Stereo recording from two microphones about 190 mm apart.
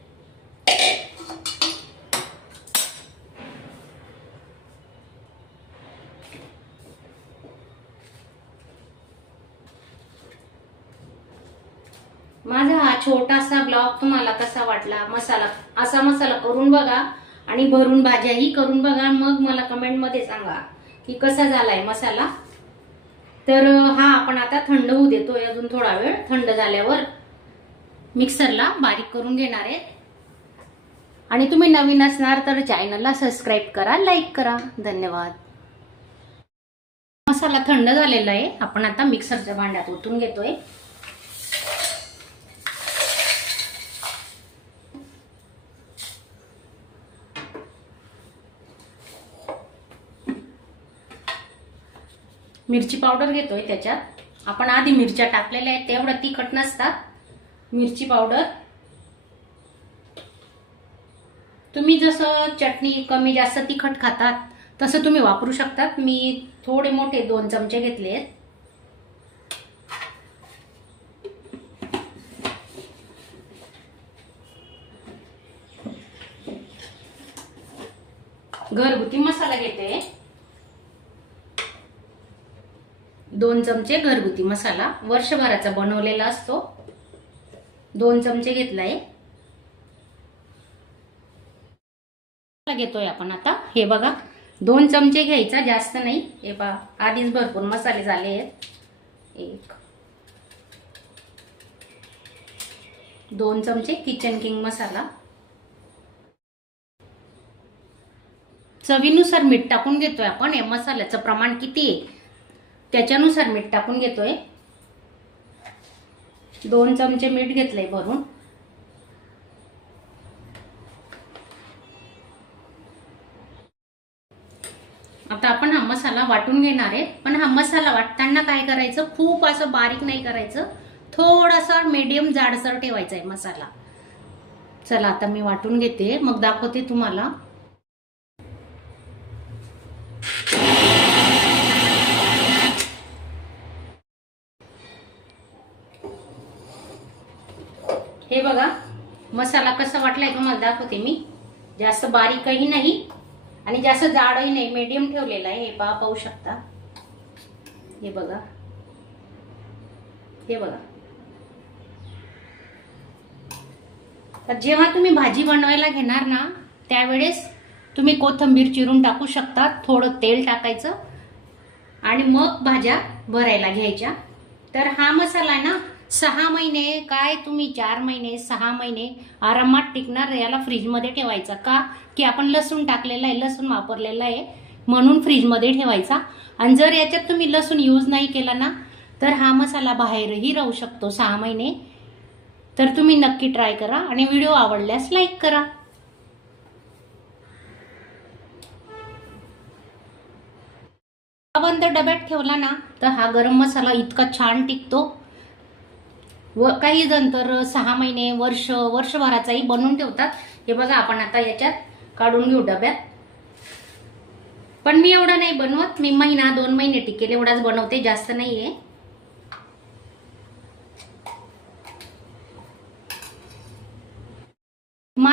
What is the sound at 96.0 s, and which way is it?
A woman's voice, 70° right (ahead or behind).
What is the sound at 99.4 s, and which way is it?
Speech, 70° right (ahead or behind).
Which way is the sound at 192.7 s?
40° right (ahead or behind).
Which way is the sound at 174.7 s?
70° right (ahead or behind).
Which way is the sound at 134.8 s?
50° right (ahead or behind).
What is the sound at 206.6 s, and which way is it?
A woman's voice, 45° right (ahead or behind).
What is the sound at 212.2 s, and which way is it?
A woman's voice, 70° right (ahead or behind).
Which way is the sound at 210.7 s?
60° right (ahead or behind).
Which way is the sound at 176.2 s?
55° right (ahead or behind).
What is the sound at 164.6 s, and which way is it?
A woman's voice, 70° right (ahead or behind).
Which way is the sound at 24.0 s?
50° right (ahead or behind).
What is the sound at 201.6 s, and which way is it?
A woman's voice, 30° right (ahead or behind).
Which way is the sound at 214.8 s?
65° right (ahead or behind).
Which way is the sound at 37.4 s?
35° right (ahead or behind).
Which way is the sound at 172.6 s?
70° right (ahead or behind).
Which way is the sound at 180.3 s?
40° right (ahead or behind).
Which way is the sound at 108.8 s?
40° right (ahead or behind).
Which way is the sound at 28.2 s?
75° right (ahead or behind).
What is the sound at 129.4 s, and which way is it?
A woman's voice, 60° right (ahead or behind).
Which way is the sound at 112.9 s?
60° right (ahead or behind).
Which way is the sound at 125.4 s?
70° right (ahead or behind).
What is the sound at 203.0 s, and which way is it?
A woman's voice, 40° right (ahead or behind).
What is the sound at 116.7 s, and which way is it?
A woman's voice, 65° right (ahead or behind).